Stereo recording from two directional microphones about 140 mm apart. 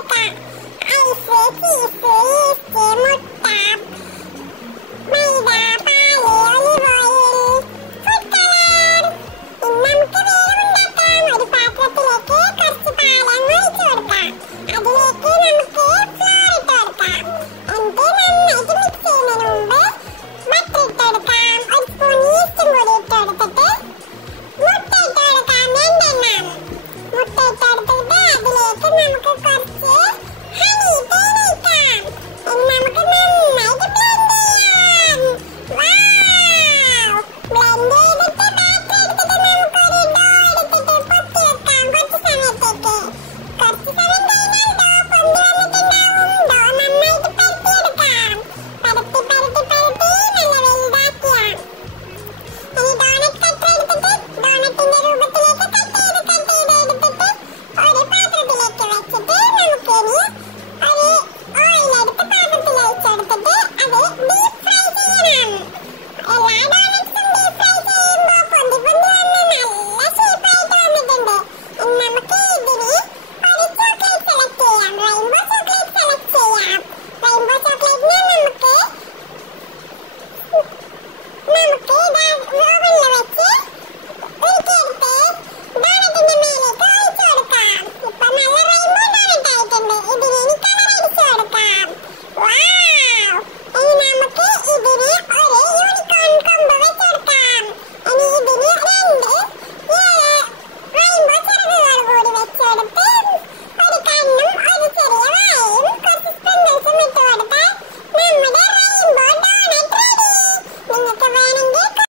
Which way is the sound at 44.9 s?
40° left (ahead or behind).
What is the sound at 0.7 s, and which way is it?
Music, 50° left (ahead or behind).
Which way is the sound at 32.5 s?
35° left (ahead or behind).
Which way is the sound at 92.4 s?
40° left (ahead or behind).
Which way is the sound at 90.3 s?
30° left (ahead or behind).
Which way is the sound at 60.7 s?
40° left (ahead or behind).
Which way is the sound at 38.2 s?
40° left (ahead or behind).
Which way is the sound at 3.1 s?
50° left (ahead or behind).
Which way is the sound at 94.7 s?
35° left (ahead or behind).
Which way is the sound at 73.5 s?
35° left (ahead or behind).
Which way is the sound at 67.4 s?
40° left (ahead or behind).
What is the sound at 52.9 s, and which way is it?
Music, 40° left (ahead or behind).